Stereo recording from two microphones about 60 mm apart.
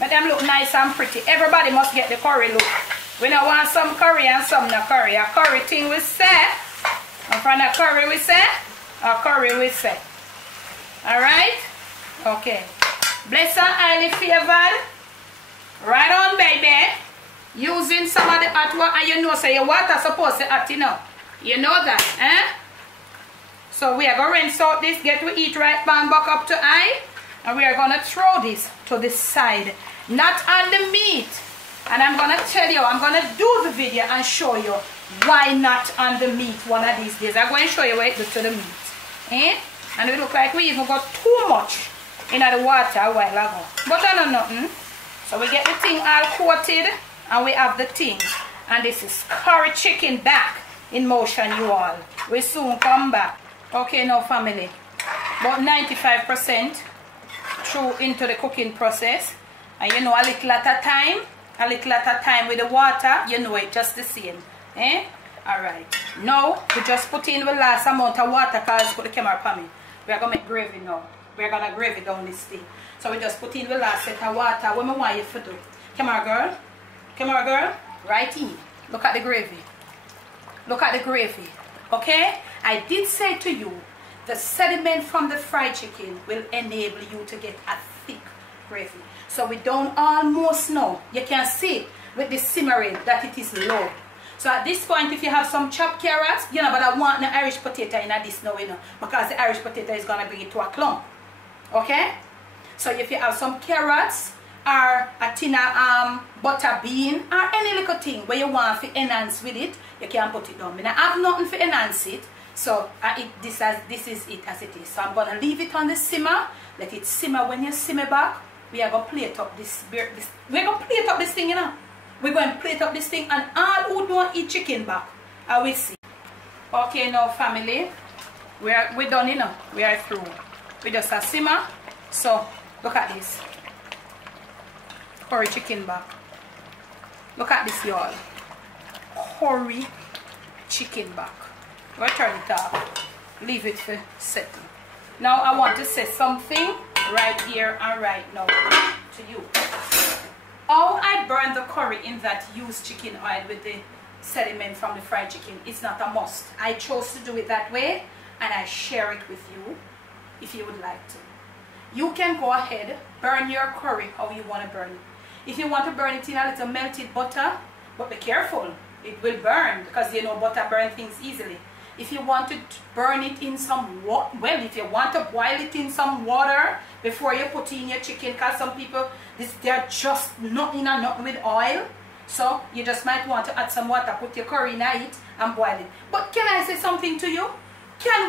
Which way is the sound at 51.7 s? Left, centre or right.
Left.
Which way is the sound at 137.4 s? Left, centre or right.
Left.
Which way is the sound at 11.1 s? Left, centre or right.
Left.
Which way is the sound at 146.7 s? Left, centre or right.
Centre.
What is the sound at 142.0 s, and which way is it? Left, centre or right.
Speech, left.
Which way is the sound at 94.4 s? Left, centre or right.
Centre.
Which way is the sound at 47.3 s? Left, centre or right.
Left.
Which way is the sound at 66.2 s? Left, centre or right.
Left.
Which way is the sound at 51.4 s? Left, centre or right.
Centre.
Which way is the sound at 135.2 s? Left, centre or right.
Left.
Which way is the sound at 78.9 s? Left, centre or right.
Left.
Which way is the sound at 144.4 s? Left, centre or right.
Left.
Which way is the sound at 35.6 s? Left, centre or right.
Left.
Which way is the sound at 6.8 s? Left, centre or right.
Centre.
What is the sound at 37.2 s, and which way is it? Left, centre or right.
A woman's voice, left.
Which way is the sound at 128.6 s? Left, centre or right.
Left.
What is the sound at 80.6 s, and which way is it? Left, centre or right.
A woman's voice, left.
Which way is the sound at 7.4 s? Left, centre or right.
Left.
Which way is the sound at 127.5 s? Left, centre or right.
Centre.